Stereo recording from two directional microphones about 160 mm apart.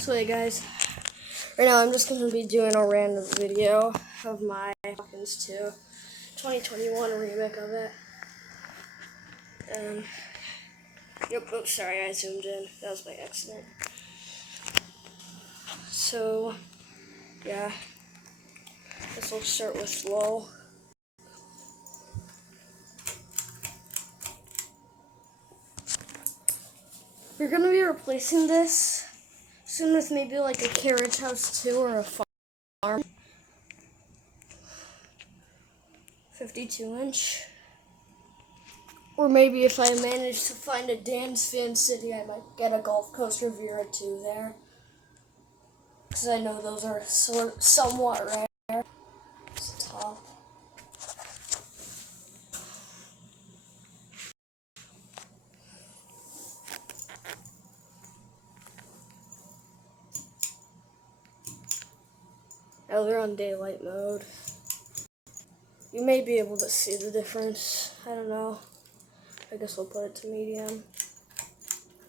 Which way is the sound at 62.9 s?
15° right (ahead or behind).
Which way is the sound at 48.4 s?
30° left (ahead or behind).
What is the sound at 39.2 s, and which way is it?
Speech, 35° right (ahead or behind).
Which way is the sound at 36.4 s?
20° right (ahead or behind).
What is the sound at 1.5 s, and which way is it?
A woman's voice, 30° right (ahead or behind).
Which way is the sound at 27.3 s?
15° right (ahead or behind).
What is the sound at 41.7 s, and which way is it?
A woman's voice, 20° left (ahead or behind).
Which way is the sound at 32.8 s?
35° right (ahead or behind).